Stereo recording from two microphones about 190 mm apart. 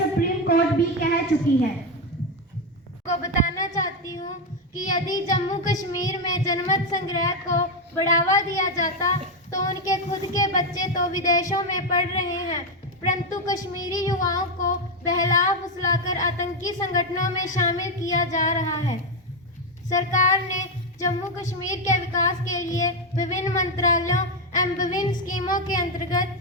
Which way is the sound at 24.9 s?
20° left (ahead or behind).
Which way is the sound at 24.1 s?
40° left (ahead or behind).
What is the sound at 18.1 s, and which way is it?
Child singing, 40° left (ahead or behind).